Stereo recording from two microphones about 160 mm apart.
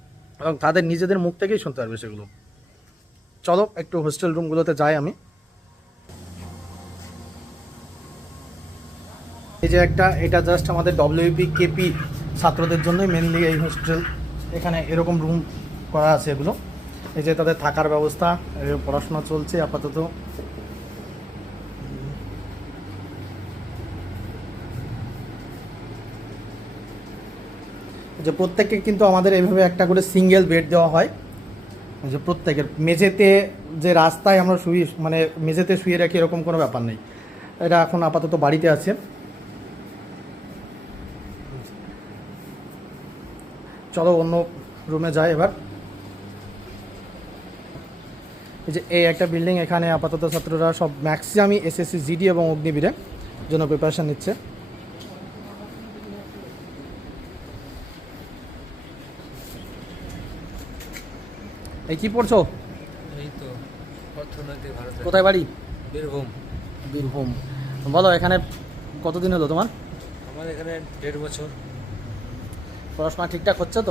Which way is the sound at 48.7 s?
15° right (ahead or behind).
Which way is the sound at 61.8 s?
20° right (ahead or behind).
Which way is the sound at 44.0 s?
15° right (ahead or behind).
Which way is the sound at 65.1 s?
25° right (ahead or behind).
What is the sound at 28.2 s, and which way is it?
Speech, 15° right (ahead or behind).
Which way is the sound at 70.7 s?
5° left (ahead or behind).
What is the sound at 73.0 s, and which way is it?
Speech, 25° right (ahead or behind).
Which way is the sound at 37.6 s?
10° right (ahead or behind).